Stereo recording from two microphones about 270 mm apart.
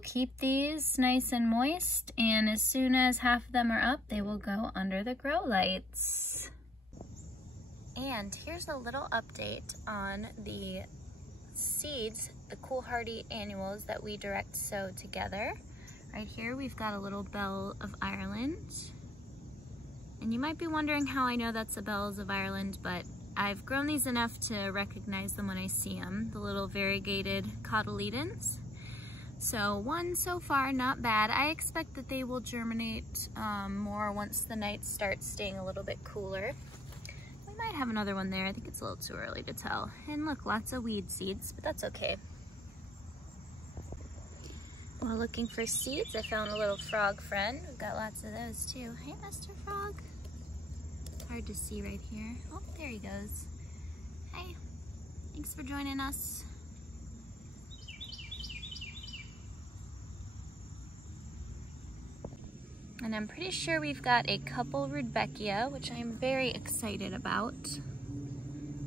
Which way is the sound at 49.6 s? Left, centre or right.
Centre.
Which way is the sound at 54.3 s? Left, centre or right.
Centre.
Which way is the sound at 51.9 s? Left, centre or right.
Right.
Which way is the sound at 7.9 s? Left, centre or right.
Centre.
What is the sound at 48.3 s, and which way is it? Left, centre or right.
Speech, right.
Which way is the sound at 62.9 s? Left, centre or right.
Centre.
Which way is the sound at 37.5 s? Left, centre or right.
Centre.